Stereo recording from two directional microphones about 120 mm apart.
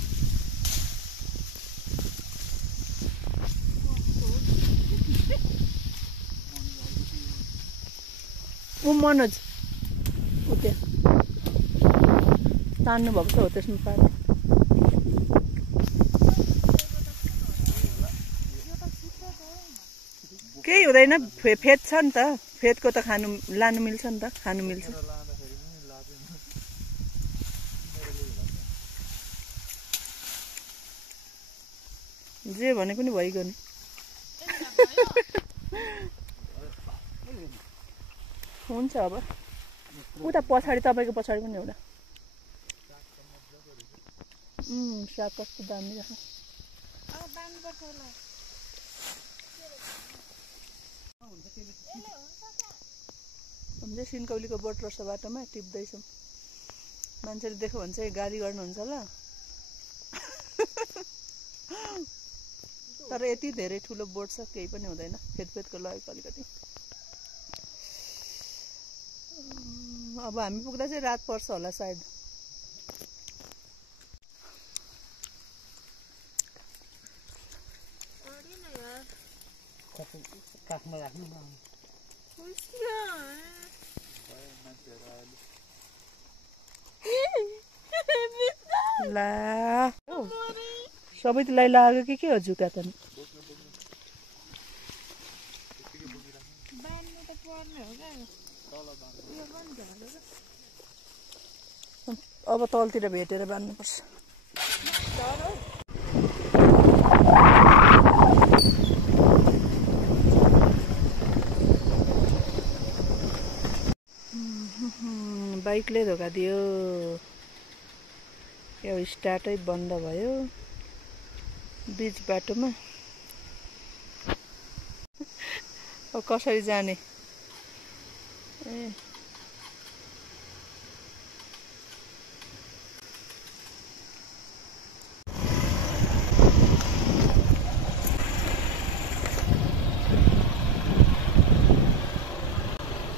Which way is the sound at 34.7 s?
35° right (ahead or behind).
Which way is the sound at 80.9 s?
60° left (ahead or behind).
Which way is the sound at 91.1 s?
60° right (ahead or behind).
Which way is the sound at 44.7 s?
90° right.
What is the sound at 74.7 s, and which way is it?
Tick-tock, 30° right (ahead or behind).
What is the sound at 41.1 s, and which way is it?
Speech, 35° right (ahead or behind).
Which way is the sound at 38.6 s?
15° right (ahead or behind).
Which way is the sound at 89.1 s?
10° right (ahead or behind).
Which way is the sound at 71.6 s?
20° right (ahead or behind).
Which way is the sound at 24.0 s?
5° right (ahead or behind).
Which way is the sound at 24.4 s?
20° right (ahead or behind).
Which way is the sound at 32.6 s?
10° right (ahead or behind).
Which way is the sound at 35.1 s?
25° right (ahead or behind).